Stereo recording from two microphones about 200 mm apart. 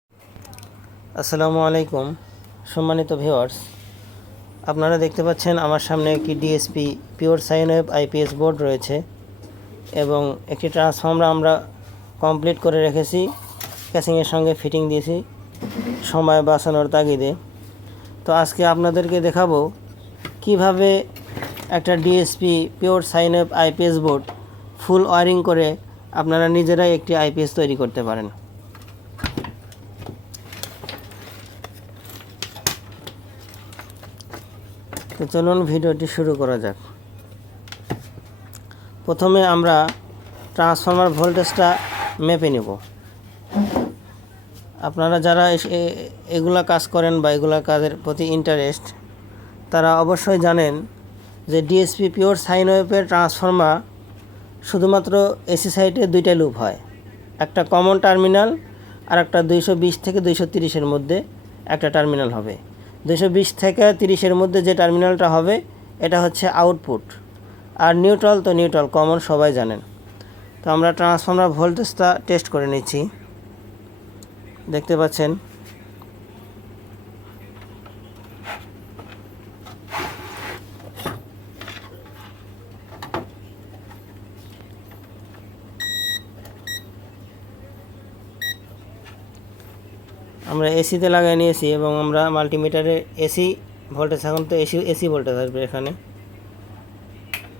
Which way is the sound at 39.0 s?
15° left (ahead or behind).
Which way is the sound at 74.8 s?
10° left (ahead or behind).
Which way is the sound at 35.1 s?
10° left (ahead or behind).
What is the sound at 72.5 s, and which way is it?
Speech, 10° left (ahead or behind).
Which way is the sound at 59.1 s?
10° left (ahead or behind).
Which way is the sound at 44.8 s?
15° left (ahead or behind).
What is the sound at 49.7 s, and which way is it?
A man's voice, 10° left (ahead or behind).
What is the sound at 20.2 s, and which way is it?
Speech, 10° left (ahead or behind).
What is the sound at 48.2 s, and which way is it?
Speech, 5° right (ahead or behind).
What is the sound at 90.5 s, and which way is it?
Speech, 10° left (ahead or behind).